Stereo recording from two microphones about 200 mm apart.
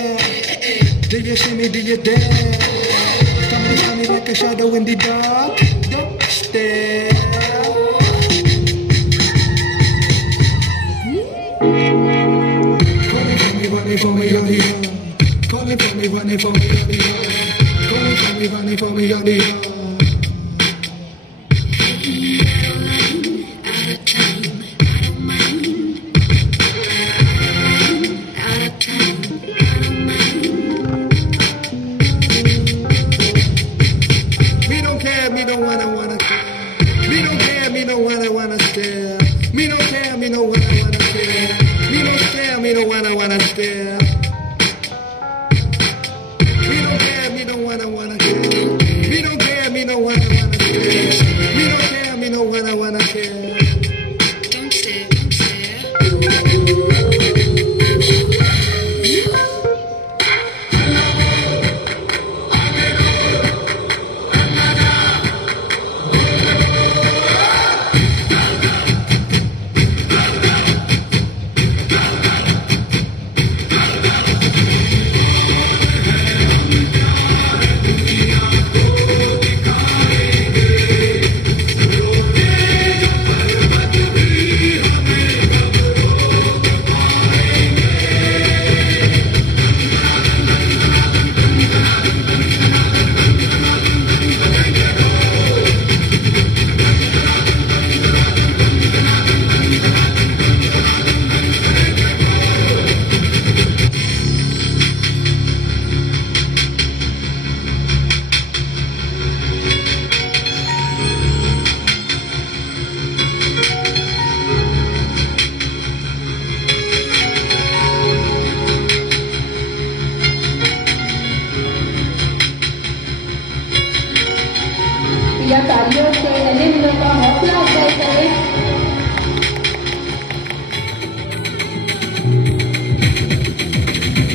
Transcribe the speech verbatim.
Do you see me? Do you dare? Come behind me like a shadow in the dark. Don't stare. Calling for me, running for me on the yard. Calling for me, running for me on the yard. Calling for me, running for me on the yard. Me don't wanna wanna stare. Me don't care, me don't wanna wanna stare. Me don't care, me don't wanna wanna stare. Me don't care, me don't wanna wanna stare. Me don't care, me don't wanna wanna care. Me don't care, me don't wanna wanna stare. Me don't care, me don't wanna wanna stare. Don't stare, don't stare. या तालियों से अन्य दिनों का हौसला अफजाई करें।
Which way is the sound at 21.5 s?
65° left (ahead or behind).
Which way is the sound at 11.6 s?
60° left (ahead or behind).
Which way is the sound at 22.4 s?
65° left (ahead or behind).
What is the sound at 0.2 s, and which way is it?
Music, 65° left (ahead or behind).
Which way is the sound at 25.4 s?
65° left (ahead or behind).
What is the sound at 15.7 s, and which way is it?
Music, 60° left (ahead or behind).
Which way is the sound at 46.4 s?
65° left (ahead or behind).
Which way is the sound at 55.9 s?
65° left (ahead or behind).